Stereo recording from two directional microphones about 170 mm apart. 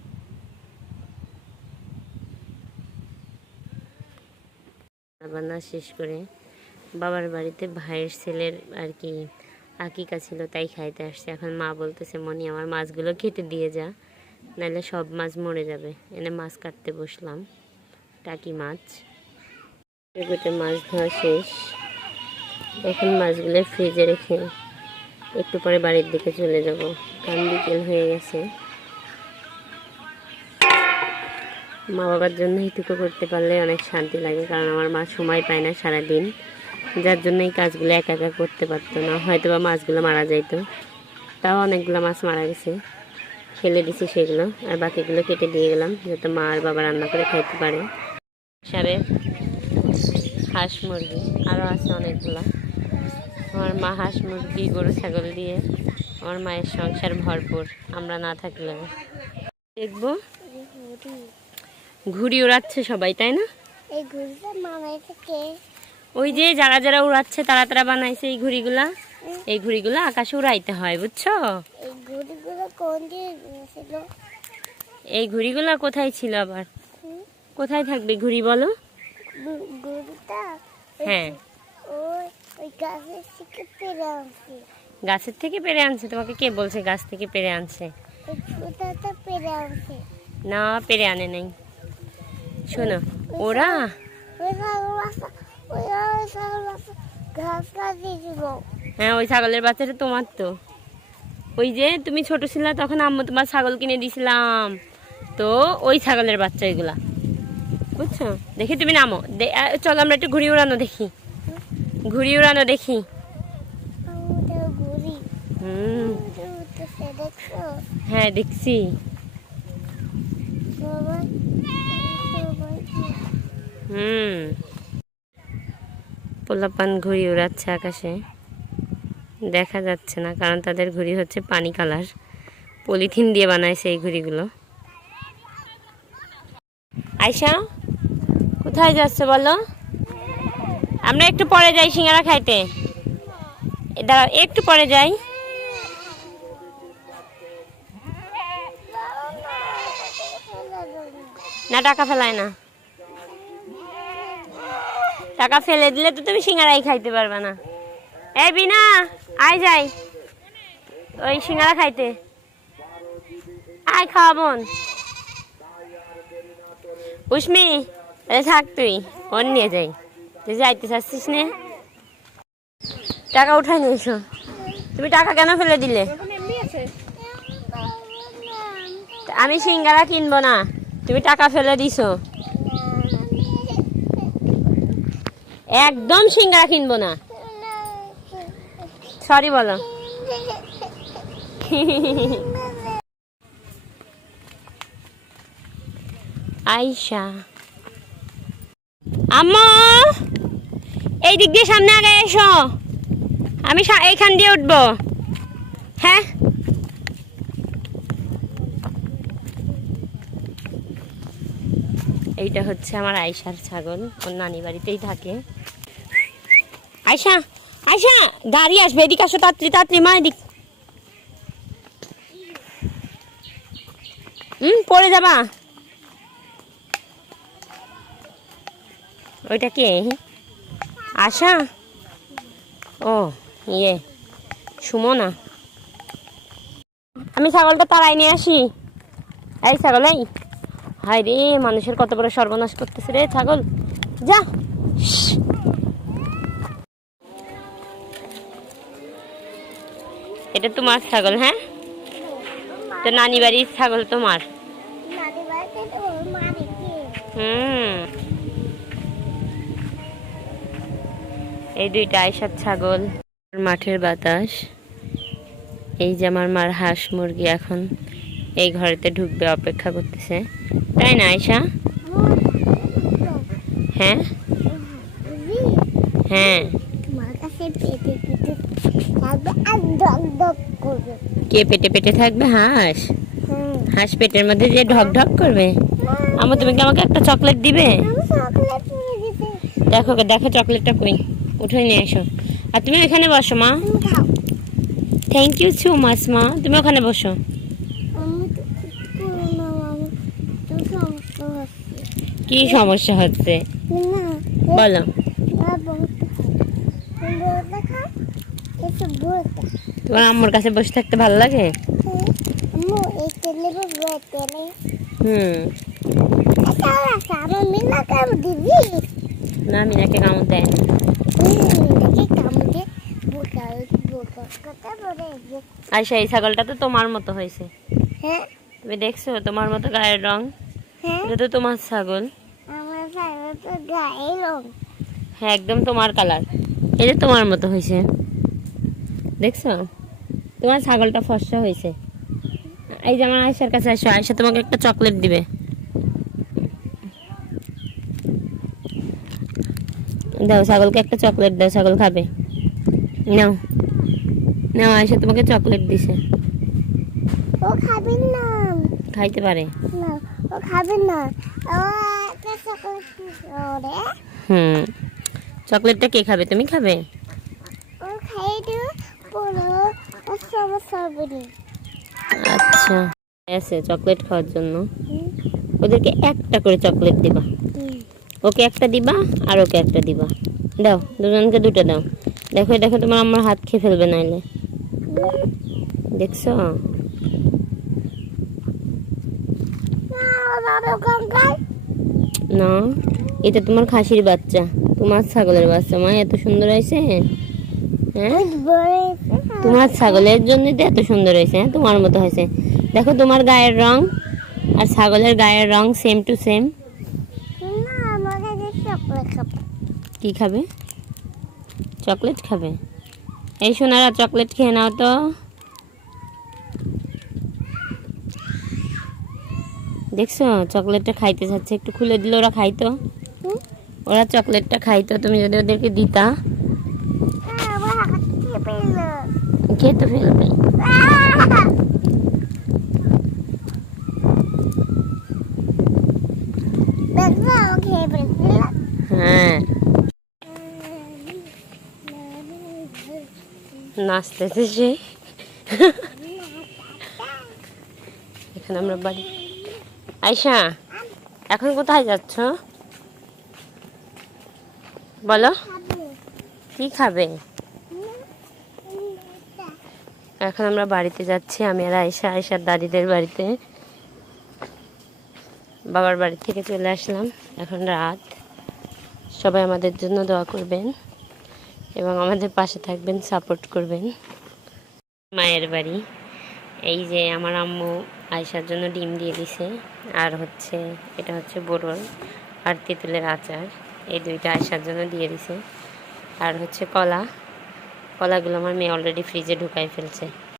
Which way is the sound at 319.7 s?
90° left.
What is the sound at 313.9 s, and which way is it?
Speech, 85° left.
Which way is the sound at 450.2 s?
15° left (ahead or behind).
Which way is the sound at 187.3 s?
5° left (ahead or behind).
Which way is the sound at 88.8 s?
10° left (ahead or behind).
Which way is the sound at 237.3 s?
20° left (ahead or behind).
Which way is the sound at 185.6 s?
15° left (ahead or behind).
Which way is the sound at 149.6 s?
35° left (ahead or behind).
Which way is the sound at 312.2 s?
60° left (ahead or behind).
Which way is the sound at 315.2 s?
85° left.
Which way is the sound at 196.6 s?
10° left (ahead or behind).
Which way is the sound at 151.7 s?
Centre (ahead or behind).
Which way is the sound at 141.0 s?
5° left (ahead or behind).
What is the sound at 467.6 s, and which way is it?
Speech, 5° right (ahead or behind).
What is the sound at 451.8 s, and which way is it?
Speech, 15° left (ahead or behind).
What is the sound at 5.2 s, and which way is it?
A woman's voice, centre (ahead or behind).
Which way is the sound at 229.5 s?
10° left (ahead or behind).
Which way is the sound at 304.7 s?
80° left.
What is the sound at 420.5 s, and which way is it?
Speech, 35° right (ahead or behind).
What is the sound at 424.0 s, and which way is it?
Speech, 45° right (ahead or behind).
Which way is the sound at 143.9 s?
10° left (ahead or behind).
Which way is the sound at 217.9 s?
35° left (ahead or behind).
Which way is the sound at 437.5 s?
25° left (ahead or behind).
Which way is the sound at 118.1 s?
25° right (ahead or behind).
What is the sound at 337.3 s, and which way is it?
Speech, 10° right (ahead or behind).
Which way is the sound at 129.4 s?
5° right (ahead or behind).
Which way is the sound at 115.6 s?
5° right (ahead or behind).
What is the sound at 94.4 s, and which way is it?
A child's voice, 15° left (ahead or behind).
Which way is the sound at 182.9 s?
40° right (ahead or behind).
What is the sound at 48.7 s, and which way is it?
Speech, 5° left (ahead or behind).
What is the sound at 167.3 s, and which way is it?
A woman's voice, 10° left (ahead or behind).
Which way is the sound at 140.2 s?
65° left (ahead or behind).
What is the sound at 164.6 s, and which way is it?
Goat, 65° left (ahead or behind).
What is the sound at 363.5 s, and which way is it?
Speech, 10° left (ahead or behind).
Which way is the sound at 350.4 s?
45° right (ahead or behind).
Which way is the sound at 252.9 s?
5° left (ahead or behind).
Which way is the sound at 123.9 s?
5° right (ahead or behind).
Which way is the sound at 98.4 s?
10° right (ahead or behind).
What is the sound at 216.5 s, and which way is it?
Whistling, 25° left (ahead or behind).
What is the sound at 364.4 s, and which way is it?
Speech, 80° right.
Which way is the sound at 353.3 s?
50° right (ahead or behind).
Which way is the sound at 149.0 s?
15° left (ahead or behind).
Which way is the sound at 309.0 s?
30° left (ahead or behind).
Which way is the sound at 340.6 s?
45° right (ahead or behind).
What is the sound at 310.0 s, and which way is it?
Speech, 50° left (ahead or behind).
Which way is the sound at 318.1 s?
10° left (ahead or behind).